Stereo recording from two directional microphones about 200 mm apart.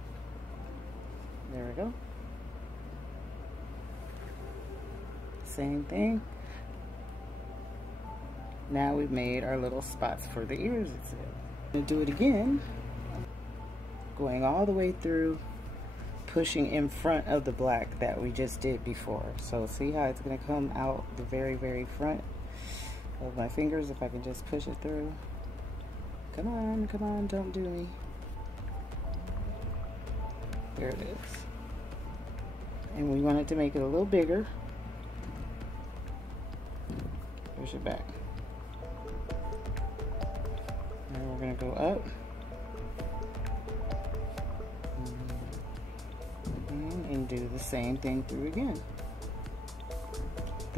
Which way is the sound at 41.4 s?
Centre (ahead or behind).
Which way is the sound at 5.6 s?
10° right (ahead or behind).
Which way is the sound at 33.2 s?
5° right (ahead or behind).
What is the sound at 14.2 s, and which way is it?
Speech, 10° right (ahead or behind).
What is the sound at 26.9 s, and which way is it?
Speech, 15° right (ahead or behind).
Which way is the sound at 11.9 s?
15° right (ahead or behind).